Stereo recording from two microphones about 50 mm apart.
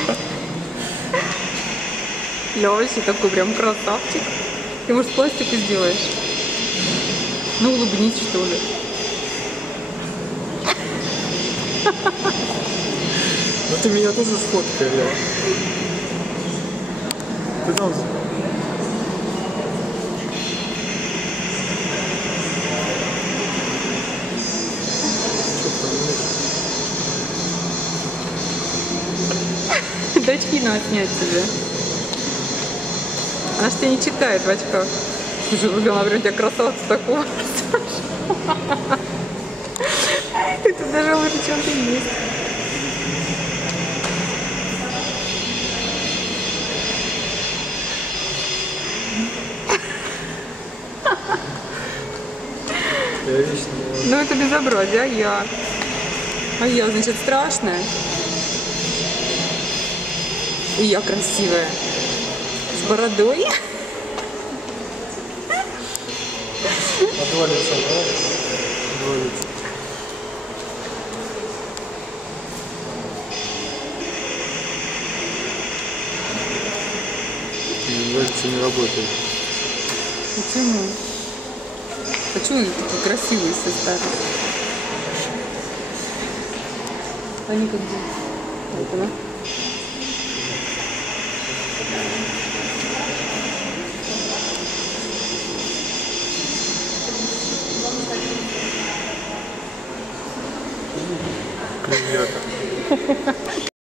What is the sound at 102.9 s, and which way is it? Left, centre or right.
Speech, right.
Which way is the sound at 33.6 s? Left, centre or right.
Centre.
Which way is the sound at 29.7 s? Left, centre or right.
Centre.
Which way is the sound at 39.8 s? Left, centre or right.
Centre.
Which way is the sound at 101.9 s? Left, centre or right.
Right.